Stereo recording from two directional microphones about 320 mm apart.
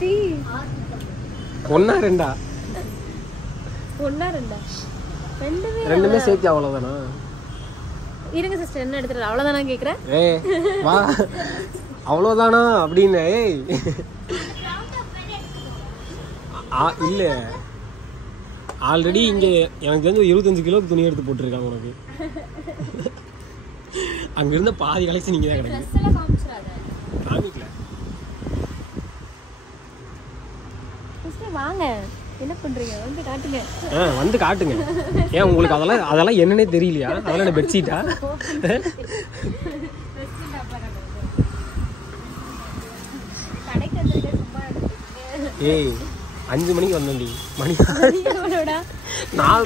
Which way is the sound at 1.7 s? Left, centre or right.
Centre.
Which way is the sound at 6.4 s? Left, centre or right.
Centre.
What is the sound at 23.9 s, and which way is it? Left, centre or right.
A man's voice, centre.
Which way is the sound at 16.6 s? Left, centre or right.
Centre.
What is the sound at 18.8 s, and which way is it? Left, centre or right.
Speech, centre.